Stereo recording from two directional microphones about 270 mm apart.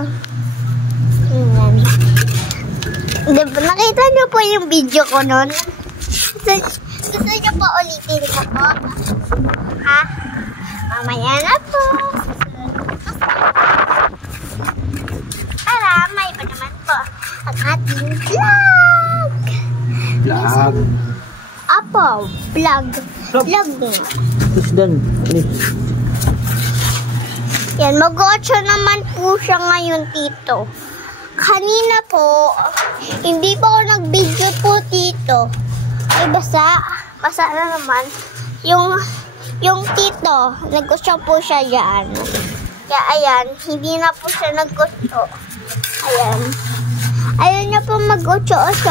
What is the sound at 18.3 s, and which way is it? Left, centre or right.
A child's voice, centre.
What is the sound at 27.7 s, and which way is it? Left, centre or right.
A child's voice, centre.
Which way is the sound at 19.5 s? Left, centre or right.
Centre.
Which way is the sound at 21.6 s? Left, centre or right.
Centre.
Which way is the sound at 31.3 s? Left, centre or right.
Centre.